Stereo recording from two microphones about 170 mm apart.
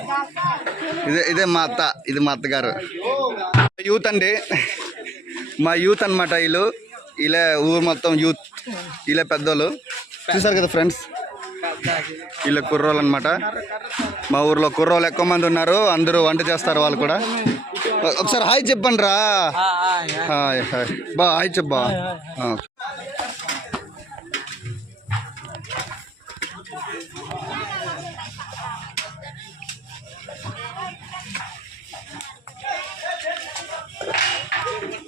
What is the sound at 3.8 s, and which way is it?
A man's voice, 30° left (ahead or behind).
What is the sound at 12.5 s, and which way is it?
A man's voice, 10° left (ahead or behind).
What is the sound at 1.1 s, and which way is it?
Speech, 5° left (ahead or behind).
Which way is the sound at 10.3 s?
45° left (ahead or behind).